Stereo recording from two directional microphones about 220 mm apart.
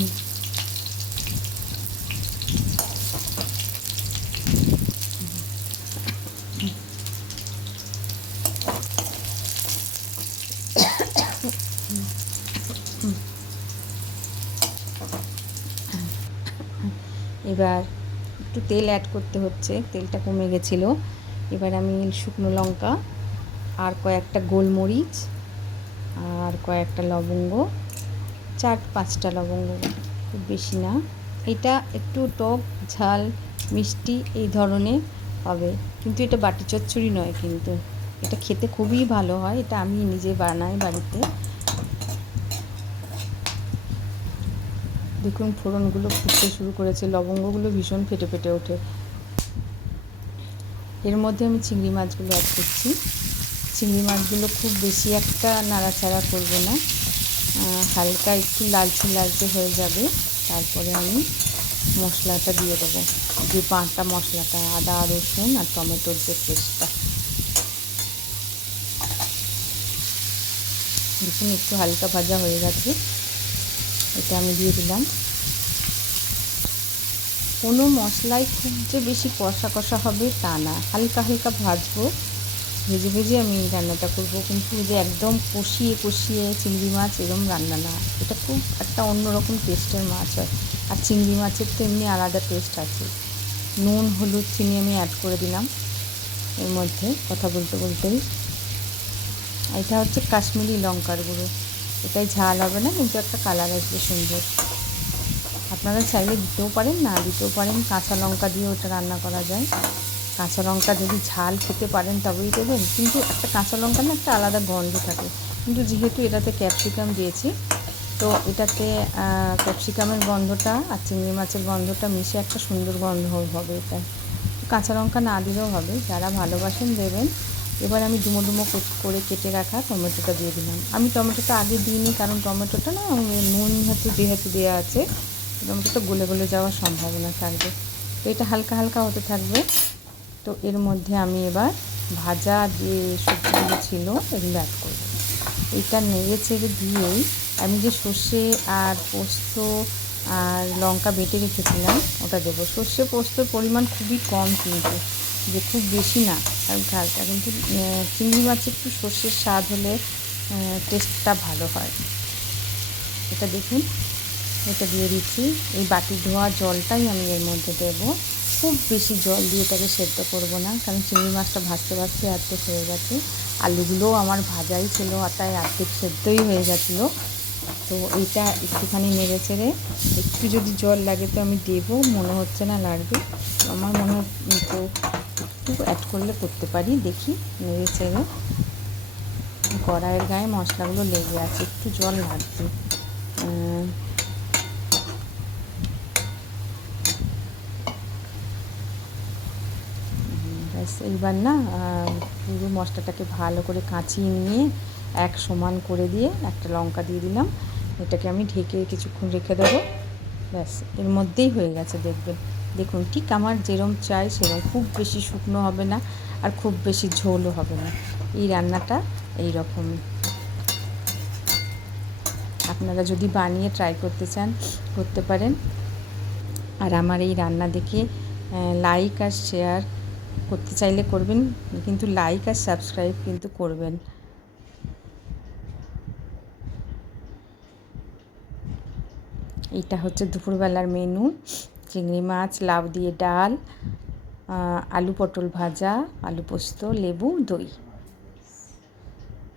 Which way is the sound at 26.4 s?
20° left (ahead or behind).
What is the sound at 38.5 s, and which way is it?
A woman's voice, 20° left (ahead or behind).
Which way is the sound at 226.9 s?
15° left (ahead or behind).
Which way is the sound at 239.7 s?
10° left (ahead or behind).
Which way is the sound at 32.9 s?
20° left (ahead or behind).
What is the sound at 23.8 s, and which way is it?
Speech, 25° left (ahead or behind).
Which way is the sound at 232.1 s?
15° left (ahead or behind).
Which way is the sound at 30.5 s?
20° left (ahead or behind).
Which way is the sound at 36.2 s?
20° left (ahead or behind).